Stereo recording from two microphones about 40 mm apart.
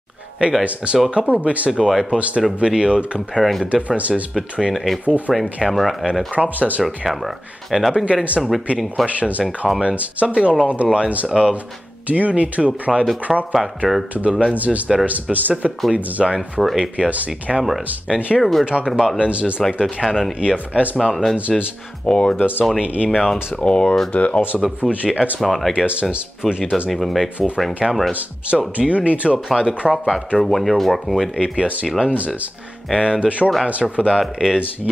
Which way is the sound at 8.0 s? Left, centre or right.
Right.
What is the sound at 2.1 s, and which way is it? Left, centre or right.
Speech, right.